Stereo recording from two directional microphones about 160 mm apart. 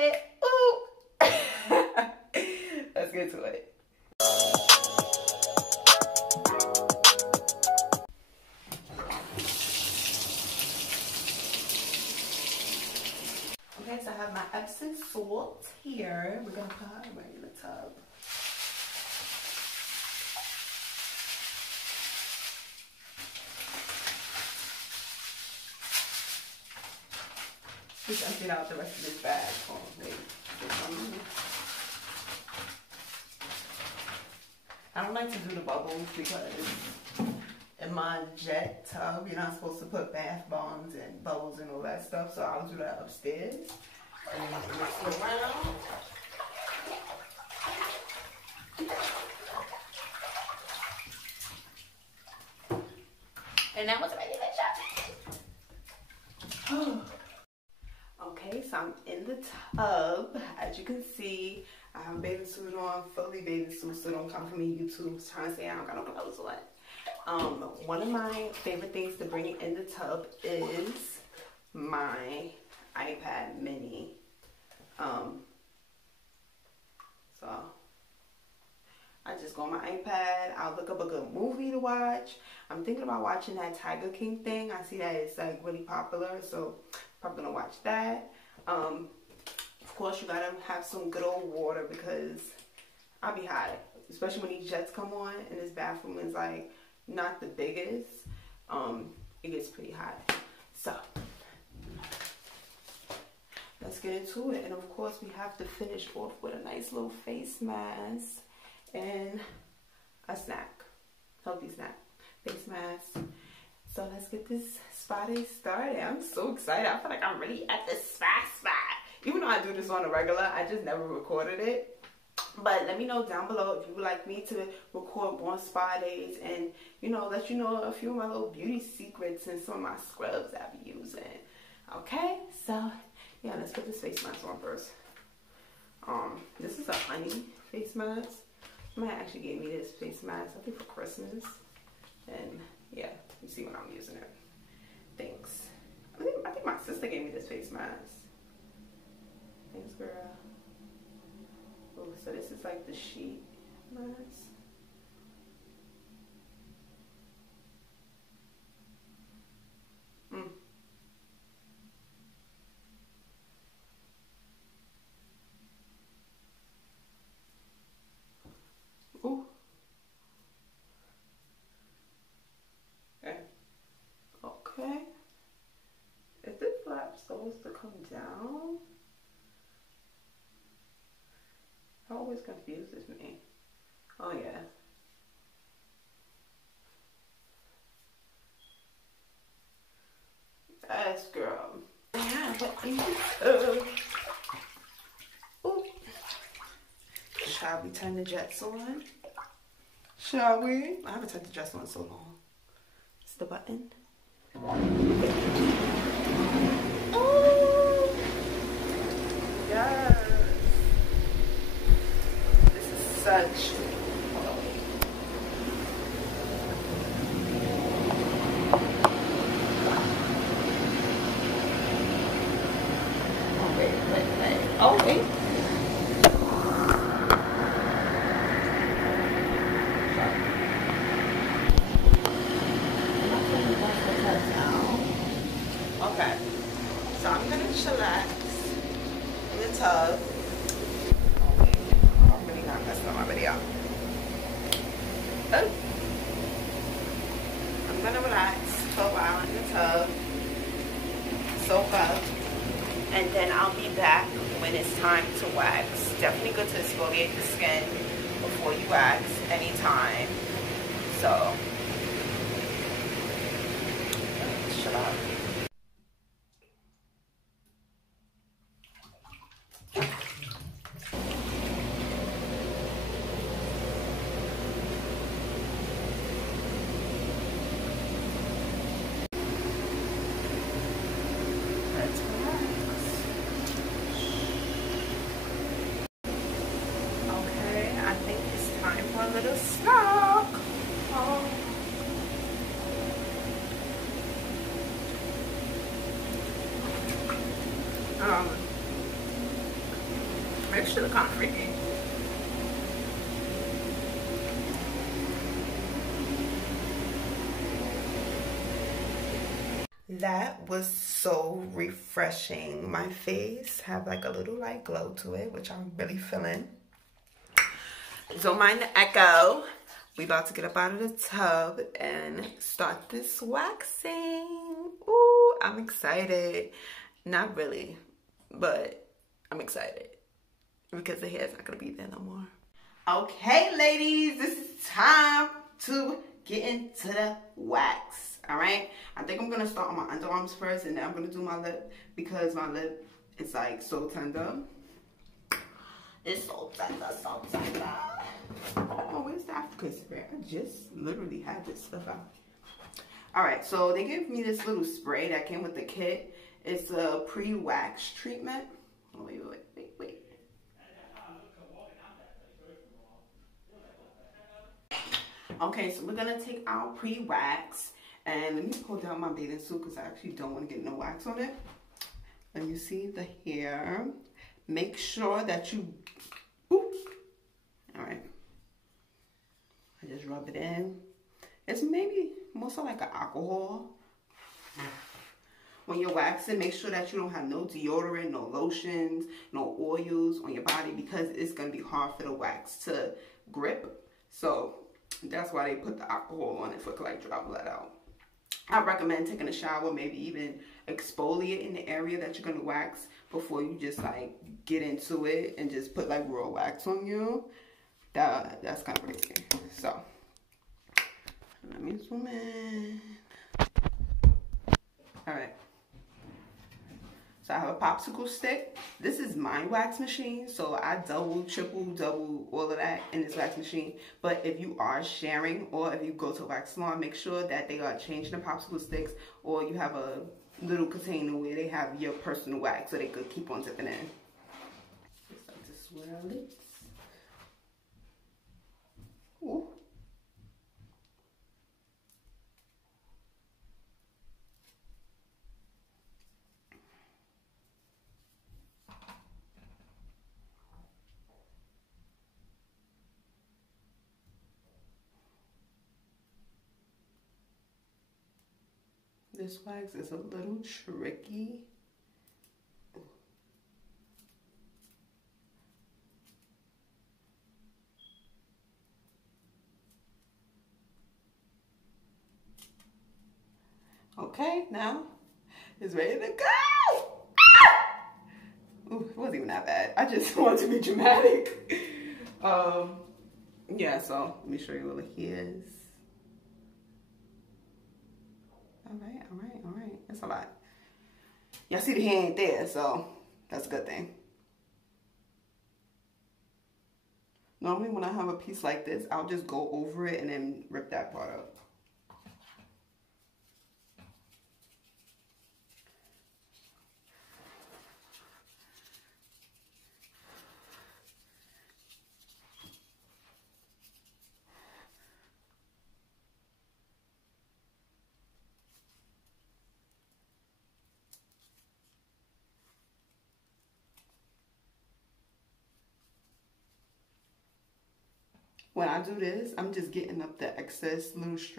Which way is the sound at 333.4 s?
5° left (ahead or behind).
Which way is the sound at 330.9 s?
10° left (ahead or behind).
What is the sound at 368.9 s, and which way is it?
Speech, 5° left (ahead or behind).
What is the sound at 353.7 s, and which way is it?
Speech, centre (ahead or behind).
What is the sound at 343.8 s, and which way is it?
Speech, 10° left (ahead or behind).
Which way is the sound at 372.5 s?
Centre (ahead or behind).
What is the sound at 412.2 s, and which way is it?
A man's voice, centre (ahead or behind).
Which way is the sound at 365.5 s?
5° left (ahead or behind).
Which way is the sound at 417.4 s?
5° right (ahead or behind).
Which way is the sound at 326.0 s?
5° left (ahead or behind).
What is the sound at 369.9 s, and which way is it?
Speech, 5° left (ahead or behind).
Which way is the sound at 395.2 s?
Centre (ahead or behind).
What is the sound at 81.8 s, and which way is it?
Speech, 5° left (ahead or behind).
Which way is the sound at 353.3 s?
10° left (ahead or behind).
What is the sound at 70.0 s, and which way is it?
Speech, 5° left (ahead or behind).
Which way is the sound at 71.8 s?
5° left (ahead or behind).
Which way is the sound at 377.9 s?
5° right (ahead or behind).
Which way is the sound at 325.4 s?
5° left (ahead or behind).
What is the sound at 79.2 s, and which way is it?
Speech, 5° left (ahead or behind).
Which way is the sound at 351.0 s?
40° right (ahead or behind).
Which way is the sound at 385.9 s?
5° left (ahead or behind).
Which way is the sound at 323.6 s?
10° left (ahead or behind).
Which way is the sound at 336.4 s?
5° left (ahead or behind).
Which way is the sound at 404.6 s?
Centre (ahead or behind).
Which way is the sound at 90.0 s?
Centre (ahead or behind).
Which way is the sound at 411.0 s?
Centre (ahead or behind).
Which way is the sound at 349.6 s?
Centre (ahead or behind).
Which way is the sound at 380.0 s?
5° right (ahead or behind).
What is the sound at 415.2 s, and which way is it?
Speech, 5° right (ahead or behind).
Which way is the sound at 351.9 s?
30° left (ahead or behind).